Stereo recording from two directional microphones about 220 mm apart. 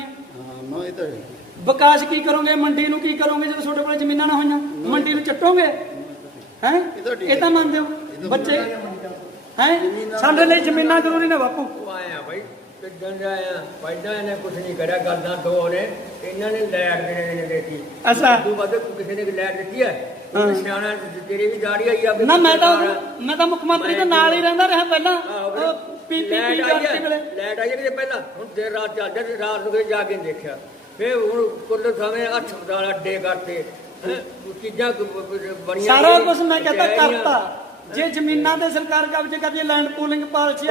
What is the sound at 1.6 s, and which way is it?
A man's voice, 20° right (ahead or behind).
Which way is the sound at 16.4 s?
5° left (ahead or behind).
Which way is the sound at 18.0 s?
10° right (ahead or behind).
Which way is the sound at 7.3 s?
15° right (ahead or behind).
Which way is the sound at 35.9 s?
10° right (ahead or behind).